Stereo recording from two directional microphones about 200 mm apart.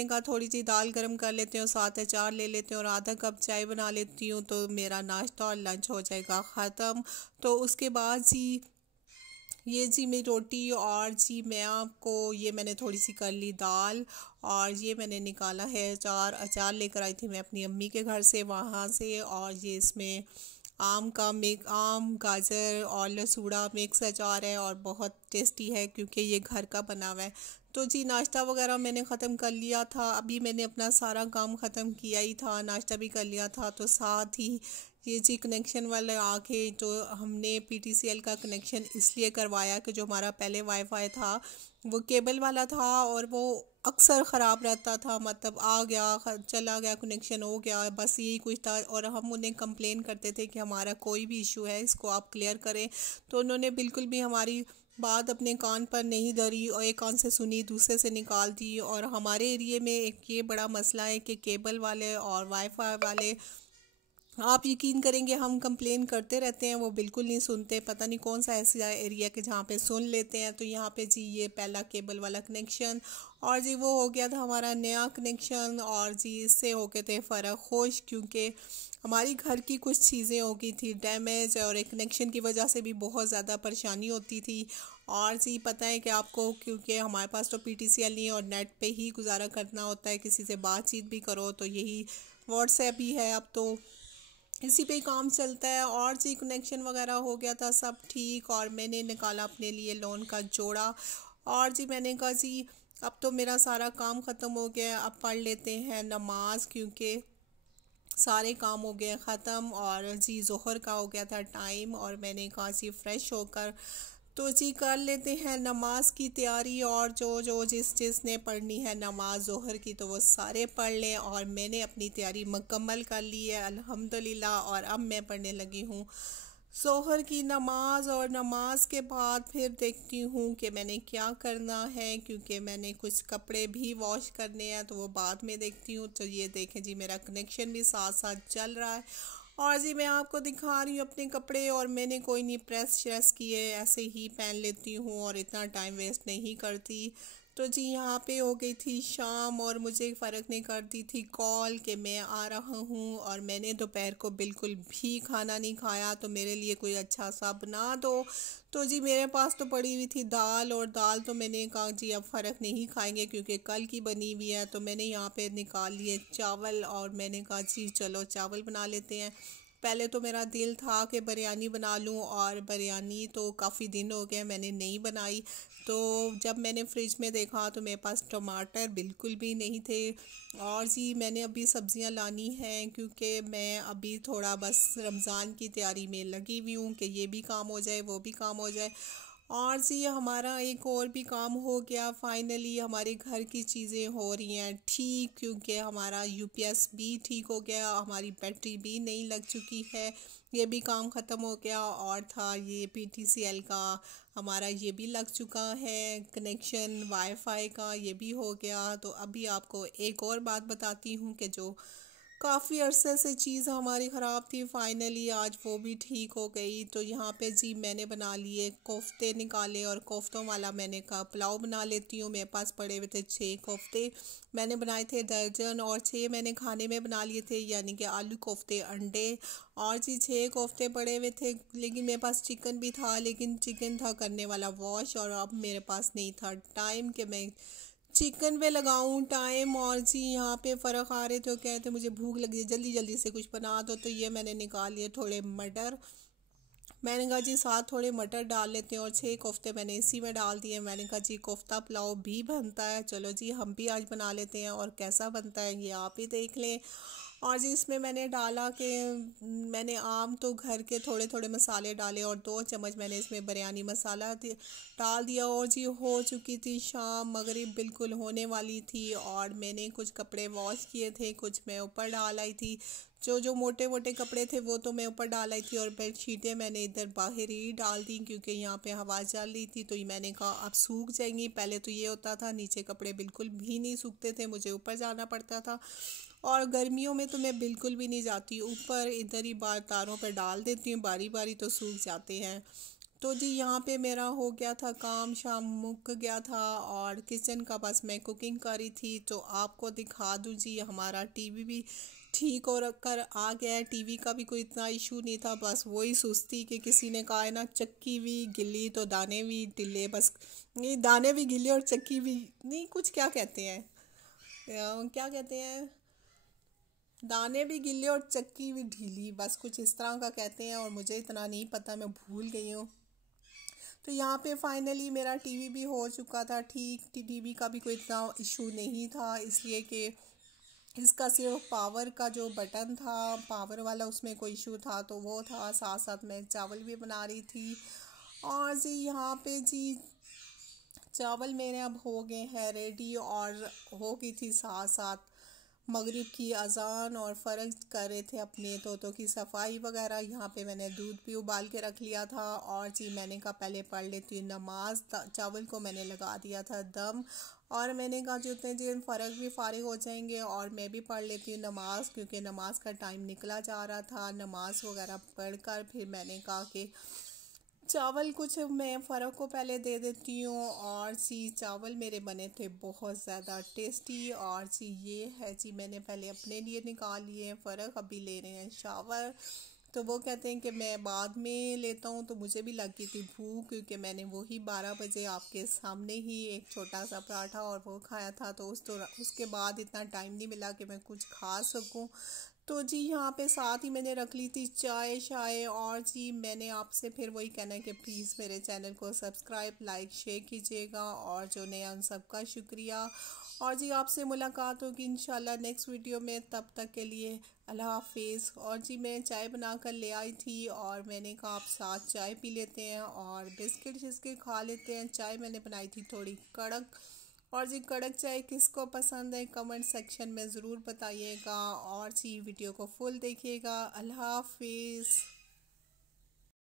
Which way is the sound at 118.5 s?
40° right (ahead or behind).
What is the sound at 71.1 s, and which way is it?
Speech, 35° right (ahead or behind).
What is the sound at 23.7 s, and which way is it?
Speech, 35° right (ahead or behind).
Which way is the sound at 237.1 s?
30° right (ahead or behind).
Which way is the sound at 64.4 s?
40° right (ahead or behind).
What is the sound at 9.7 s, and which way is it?
Speech, 40° right (ahead or behind).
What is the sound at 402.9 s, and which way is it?
Speech, 25° right (ahead or behind).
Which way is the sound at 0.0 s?
40° right (ahead or behind).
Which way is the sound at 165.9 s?
35° right (ahead or behind).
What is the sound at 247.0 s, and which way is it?
Speech, 35° right (ahead or behind).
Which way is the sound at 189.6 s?
30° right (ahead or behind).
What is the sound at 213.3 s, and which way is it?
Speech, 30° right (ahead or behind).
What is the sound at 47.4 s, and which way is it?
Speech, 35° right (ahead or behind).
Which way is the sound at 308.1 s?
35° right (ahead or behind).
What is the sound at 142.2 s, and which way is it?
Speech, 40° right (ahead or behind).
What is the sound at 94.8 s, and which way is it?
Speech, 35° right (ahead or behind).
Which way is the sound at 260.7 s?
30° right (ahead or behind).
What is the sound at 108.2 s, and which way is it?
Speech, 40° right (ahead or behind).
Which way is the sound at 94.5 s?
35° right (ahead or behind).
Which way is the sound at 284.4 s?
30° right (ahead or behind).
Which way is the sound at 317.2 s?
30° right (ahead or behind).